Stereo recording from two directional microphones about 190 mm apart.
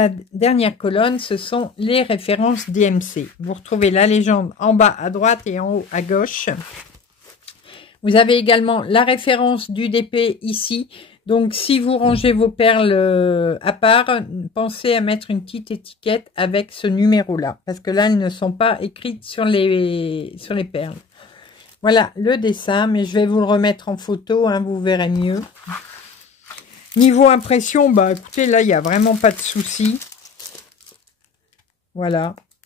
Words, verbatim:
La dernière colonne, ce sont les références D M C. Vous retrouvez la légende en bas à droite et en haut à gauche. Vous avez également la référence du D P ici. Donc, si vous rangez vos perles à part, pensez à mettre une petite étiquette avec ce numéro-là. Parce que là, elles ne sont pas écrites sur les, sur les perles. Voilà le dessin, mais je vais vous le remettre en photo, hein, vous verrez mieux. Niveau impression, bah écoutez, là, il n'y a vraiment pas de souci. Voilà.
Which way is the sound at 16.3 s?
30° left (ahead or behind).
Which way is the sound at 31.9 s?
25° left (ahead or behind).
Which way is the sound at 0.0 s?
35° left (ahead or behind).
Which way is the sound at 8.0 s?
25° left (ahead or behind).